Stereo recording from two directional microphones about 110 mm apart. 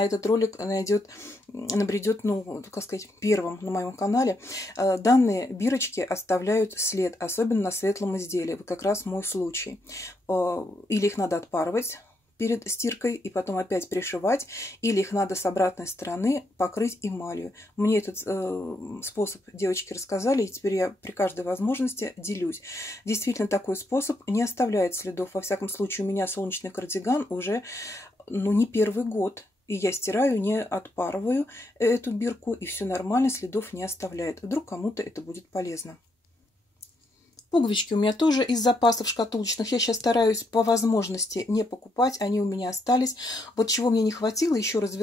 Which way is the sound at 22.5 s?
25° left (ahead or behind).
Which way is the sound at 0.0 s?
30° left (ahead or behind).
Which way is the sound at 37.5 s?
45° left (ahead or behind).